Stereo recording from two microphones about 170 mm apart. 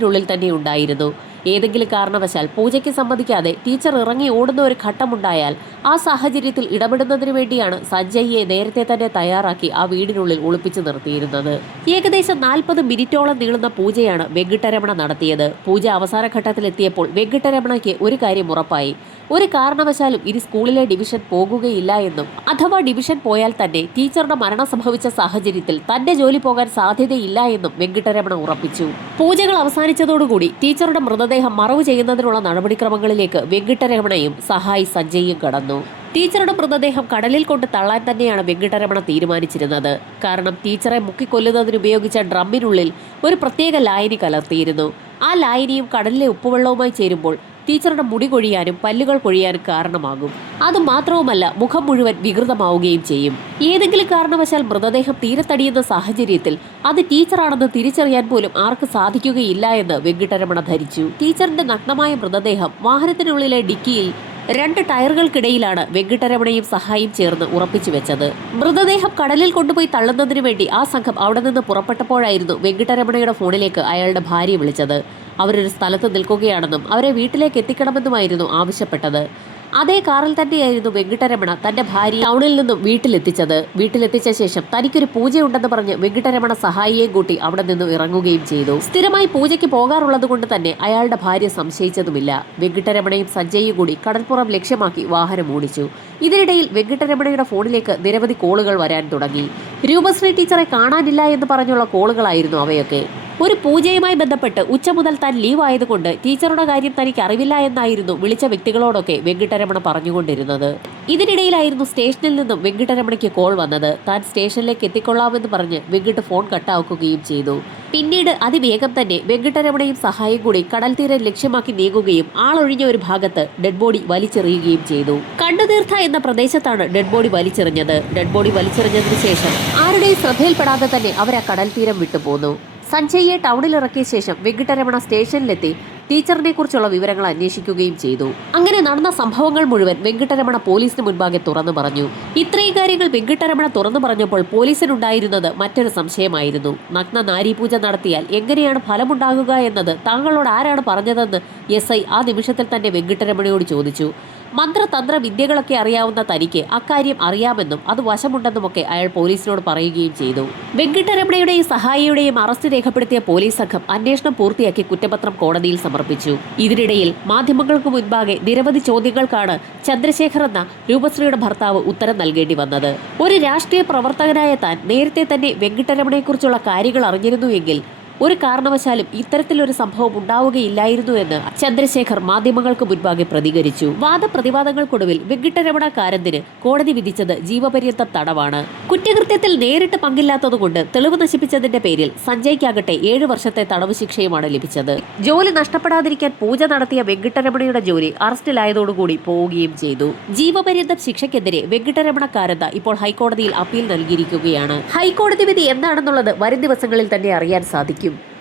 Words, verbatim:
ഉള്ളിൽ തന്നെ ഉണ്ടായിരുന്നു. ഏതെങ്കിലും കാരണവശാൽ പൂജയ്ക്ക് സമ്മതിക്കാതെ ടീച്ചർ ഇറങ്ങി ഓടുന്ന ഒരു ഘട്ടമുണ്ടായാൽ ആ സാഹചര്യത്തിൽ ഇടപെടുന്നതിന് വേണ്ടിയാണ് സഞ്ജയിയെ നേരത്തെ തന്നെ തയ്യാറാക്കി ആ വീടിനുള്ളിൽ ഒളിപ്പിച്ചു നിർത്തിയിരുന്നത്. ഏകദേശം നാൽപ്പത് മിനിറ്റോളം നീളുന്ന പൂജയാണ് വെങ്കിട്ടരമണ നടത്തിയത്. പൂജ അവസാന ഘട്ടത്തിലെത്തിയപ്പോൾ വെങ്കിട്ടരമണയ്ക്ക് ഒരു കാര്യം ഉറപ്പായി. ഒരു കാരണവശാലും ഇനി സ്കൂളിലെ ഡിവിഷൻ പോകുകയില്ല എന്നും അഥവാ ഡിവിഷൻ പോയാൽ തന്നെ ടീച്ചറുടെ മരണം സംഭവിച്ച സാഹചര്യത്തിൽ തന്റെ ജോലി പോകാൻ സാധ്യതയില്ല എന്നും വെങ്കിട്ടരമണ ഉറപ്പിച്ചു. പൂജകൾ അവസാനിച്ചതോടുകൂടി ടീച്ചറുടെ മൃതദേഹം മറവ് ചെയ്യുന്നതിനുള്ള നടപടിക്രമങ്ങളിലേക്ക് വെങ്കിട്ടരമണയും സഹായി സഞ്ജയും കടന്നു. ടീച്ചറുടെ മൃതദേഹം കടലിൽ കൊണ്ട് തള്ളാൻ തന്നെയാണ് വെങ്കിട്ടരമണ തീരുമാനിച്ചിരുന്നത്. കാരണം ടീച്ചറെ മുക്കിക്കൊല്ലുന്നതിന് ഉപയോഗിച്ച ഡ്രമ്മിനുള്ളിൽ ഒരു പ്രത്യേക ലായനി കലർത്തിയിരുന്നു. ആ ലായനിയും കടലിലെ ഉപ്പുവെള്ളവുമായി ചേരുമ്പോൾ ടീച്ചറുടെ മുടി കൊഴിയാനും പല്ലുകൾ കൊഴിയാനും കാരണമാകും. അതുമാത്രവുമല്ല, മുഖം മുഴുവൻ വികൃതമാവുകയും ചെയ്യും. ഏതെങ്കിലും കാരണവശാൽ മൃതദേഹം തീരത്തടിയുന്ന സാഹചര്യത്തിൽ അത് ടീച്ചറാണെന്ന് തിരിച്ചറിയാൻ പോലും ആർക്ക് സാധിക്കുകയില്ല എന്ന് വെങ്കിട്ടരമണ ധരിച്ചു. ടീച്ചറിന്റെ നഗ്നമായ മൃതദേഹം വാഹനത്തിനുള്ളിലെ ഡിക്കിയിൽ രണ്ട് ടയറുകൾക്കിടയിലാണ് വെങ്കിട്ടരമണയും സഹായിയും ചേർന്ന് ഉറപ്പിച്ചു വെച്ചത്. മൃതദേഹം കടലിൽ കൊണ്ടുപോയി തള്ളുന്നതിന് വേണ്ടി ആ സംഘം അവിടെ നിന്ന് പുറപ്പെട്ടപ്പോഴായിരുന്നു വെങ്കിട്ടരമണയുടെ ഫോണിലേക്ക് അയാളുടെ ഭാര്യ വിളിച്ചത്. അവരൊരു സ്ഥലത്ത് നിൽക്കുകയാണെന്നും അവരെ വീട്ടിലേക്ക് എത്തിക്കണമെന്നുമായിരുന്നു ആവശ്യപ്പെട്ടത്. അതേ കാറിൽ തന്നെയായിരുന്നു വെങ്കിട്ടരമണ തന്റെ ഭാര്യ ടൗണിൽ നിന്നും വീട്ടിലെത്തിച്ചത്. വീട്ടിലെത്തിച്ച ശേഷം തനിക്കൊരു പൂജയുണ്ടെന്ന് പറഞ്ഞ് വെങ്കിട്ടരമണ സഹായിയെയും കൂട്ടി അവിടെ നിന്നും ഇറങ്ങുകയും ചെയ്തു. സ്ഥിരമായി പൂജയ്ക്ക് പോകാറുള്ളത് കൊണ്ട് തന്നെ അയാളുടെ ഭാര്യ സംശയിച്ചതുമില്ല. വെങ്കിട്ടരമണയും സഞ്ജയും കൂടി കടൽപ്പുറം ലക്ഷ്യമാക്കി വാഹനം ഓടിച്ചു. ഇതിനിടയിൽ വെങ്കിട്ടരമണയുടെ ഫോണിലേക്ക് നിരവധി കോളുകൾ വരാൻ തുടങ്ങി. രൂപശ്രീ ടീച്ചറെ കാണാനില്ല എന്ന് പറഞ്ഞുള്ള കോളുകളായിരുന്നു അവയൊക്കെ. ഒരു പൂജയുമായി ബന്ധപ്പെട്ട് ഉച്ച മുതൽ താൻ ലീവ് ആയതുകൊണ്ട് ടീച്ചറുടെ കാര്യം തനിക്ക് അറിവില്ല എന്നായിരുന്നു വിളിച്ച വ്യക്തികളോടൊക്കെ വെങ്കിട്ടരമണ പറഞ്ഞുകൊണ്ടിരുന്നത്. ഇതിനിടയിലായിരുന്നു സ്റ്റേഷനിൽ നിന്നും വെങ്കിട്ടരമണയ്ക്ക് കോൾ വന്നത്. താൻ സ്റ്റേഷനിലേക്ക് എത്തിക്കൊള്ളാമെന്ന് പറഞ്ഞ് വെങ്കിട്ട് ഫോൺ കട്ടാക്കുകയും ചെയ്തു. പിന്നീട് അതിവേഗം തന്നെ വെങ്കിട്ടരമണയും സഹായം കൂടി കടൽ തീരം ലക്ഷ്യമാക്കി നീങ്ങുകയും ആളൊഴിഞ്ഞ ഒരു ഭാഗത്ത് ഡെഡ് ബോഡി വലിച്ചെറിയുകയും ചെയ്തു. കണ്ണുതീർത്ത എന്ന പ്രദേശത്താണ് ഡെഡ് ബോഡി വലിച്ചെറിഞ്ഞത്. ഡെഡ് ബോഡി വലിച്ചെറിഞ്ഞതിന് ശേഷം ആരുടെയും ശ്രദ്ധയിൽപ്പെടാതെ തന്നെ അവർ ആ കടൽ തീരം വിട്ടുപോന്നു. സഞ്ജയെ ടൗണിലിറക്കിയ ശേഷം വെങ്കിട്ടരമണ സ്റ്റേഷനിലെത്തി ടീച്ചറിനെ കുറിച്ചുള്ള വിവരങ്ങൾ അന്വേഷിക്കുകയും ചെയ്തു. അങ്ങനെ നടന്ന സംഭവങ്ങൾ മുഴുവൻ വെങ്കിട്ടരമണ പോലീസിന് മുൻപാകെ തുറന്നു പറഞ്ഞു. ഇത്രയും കാര്യങ്ങൾ വെങ്കിട്ടരമണ തുറന്നു പറഞ്ഞപ്പോൾ പോലീസിനുണ്ടായിരുന്നത് മറ്റൊരു സംശയമായിരുന്നു. നഗ്ന നാരീപൂജ നടത്തിയാൽ എങ്ങനെയാണ് ഫലമുണ്ടാകുക എന്നത് താങ്കളോട് ആരാണ് പറഞ്ഞതെന്ന് എസ് ഐ ആ നിമിഷത്തിൽ തന്നെ വെങ്കിട്ടരമണയോട് ചോദിച്ചു. മന്ത്രതന്ത്ര വിദ്യകളൊക്കെ അറിയാവുന്ന തനിക്ക് അക്കാര്യം അറിയാമെന്നും അത് വശമുണ്ടെന്നുമൊക്കെ അയാൾ പോലീസിനോട് പറയുകയും ചെയ്തു. വെങ്കിട്ടരമണയുടെയും സഹായിയുടെയും അറസ്റ്റ് രേഖപ്പെടുത്തിയ പോലീസ് സംഘം അന്വേഷണം പൂർത്തിയാക്കി കുറ്റപത്രം കോടതിയിൽ സമർപ്പിച്ചു. ഇതിനിടയിൽ മാധ്യമങ്ങൾക്ക് മുൻപാകെ നിരവധി ചോദ്യങ്ങൾക്കാണ് ചന്ദ്രശേഖർ എന്ന രൂപശ്രീയുടെ ഭർത്താവ് ഉത്തരം നൽകേണ്ടി വന്നത്. ഒരു രാഷ്ട്രീയ പ്രവർത്തകനായ താൻ നേരത്തെ തന്നെ വെങ്കിട്ടരമണയെക്കുറിച്ചുള്ള കാര്യങ്ങൾ അറിഞ്ഞിരുന്നുവെങ്കിൽ ഒരു കാരണവശാലും ഇത്തരത്തിലൊരു സംഭവം ഉണ്ടാവുകയില്ലായിരുന്നു എന്ന് ചന്ദ്രശേഖർ മാധ്യമങ്ങൾക്ക് മുൻപാകെ പ്രതികരിച്ചു. വാദപ്രതിവാദങ്ങൾക്കൊടുവിൽ വെങ്കിട്ടരമണ കാരന്തിന് കോടതി വിധിച്ചത് ജീവപര്യന്തം തടവാണ്. കുറ്റകൃത്യത്തിൽ നേരിട്ട് പങ്കില്ലാത്തതുകൊണ്ട് തെളിവ് നശിപ്പിച്ചതിന്റെ പേരിൽ സഞ്ജയ്ക്കാകട്ടെ ഏഴു വർഷത്തെ തടവ് ശിക്ഷയുമാണ് ലഭിച്ചത്. ജോലി നഷ്ടപ്പെടാതിരിക്കാൻ പൂജ നടത്തിയ വെങ്കിട്ടരമണയുടെ ജോലി അറസ്റ്റിലായതോടുകൂടി പോവുകയും ചെയ്തു. ജീവപര്യന്തം ശിക്ഷയ്ക്കെതിരെ വെങ്കിട്ടരമണ കാരന്ത ഇപ്പോൾ ഹൈക്കോടതിയിൽ അപ്പീൽ നൽകിയിരിക്കുകയാണ്. ഹൈക്കോടതി വിധി എന്താണെന്നുള്ളത് വരും ദിവസങ്ങളിൽ തന്നെ അറിയാൻ സാധിക്കും.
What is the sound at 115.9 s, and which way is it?
A woman's voice, 25° right (ahead or behind).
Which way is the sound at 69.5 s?
30° right (ahead or behind).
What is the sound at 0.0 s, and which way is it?
A woman's voice, 30° right (ahead or behind).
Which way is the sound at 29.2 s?
40° right (ahead or behind).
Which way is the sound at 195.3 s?
15° right (ahead or behind).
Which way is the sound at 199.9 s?
35° right (ahead or behind).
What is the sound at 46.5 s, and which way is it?
A woman's voice, 35° right (ahead or behind).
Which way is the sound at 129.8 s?
25° right (ahead or behind).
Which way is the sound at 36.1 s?
40° right (ahead or behind).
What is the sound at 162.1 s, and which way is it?
A woman's voice, 40° right (ahead or behind).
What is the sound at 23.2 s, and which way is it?
A woman's voice, 35° right (ahead or behind).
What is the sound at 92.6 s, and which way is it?
A woman's voice, 25° right (ahead or behind).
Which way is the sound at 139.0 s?
30° right (ahead or behind).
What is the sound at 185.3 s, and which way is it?
Speech, 40° right (ahead or behind).